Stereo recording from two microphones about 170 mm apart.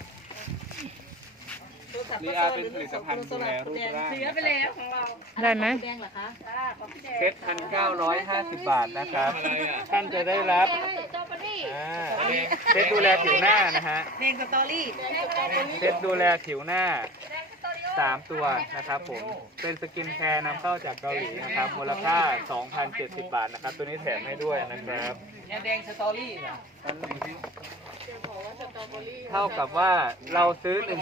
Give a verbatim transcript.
นี่อาเป็นผลิตภัณฑ์ดูแลรูปร่างเสียไปแล้วของเราได้ไหมแดงเหรอคะเซ็ตพันเก้าร้อยห้าสิบบาทนะครับท่านจะได้รับเซ็ตดูแลผิวหน้านะฮะแดงสตอรี่เซ็ตดูแลผิวหน้าสามตัวนะครับผมเป็นสกินแคร์นำเข้าจากเกาหลีนะครับมูลค่า สองพันเจ็ดสิบบาทนะครับตัวนี้แถมให้ด้วยนะครับแดงสตอรี่นะเท่ากับว่าเราซื้อหนึ่ง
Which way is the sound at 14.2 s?
55° right (ahead or behind).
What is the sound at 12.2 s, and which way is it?
Speech, 50° right (ahead or behind).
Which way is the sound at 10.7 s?
25° right (ahead or behind).